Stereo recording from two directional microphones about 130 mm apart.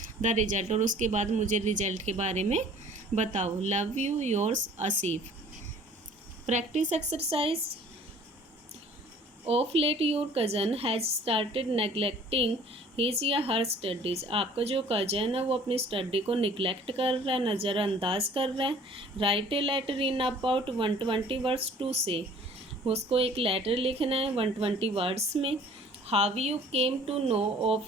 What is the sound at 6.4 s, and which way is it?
Speech, 65° right (ahead or behind).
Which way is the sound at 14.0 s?
45° right (ahead or behind).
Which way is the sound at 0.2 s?
70° right (ahead or behind).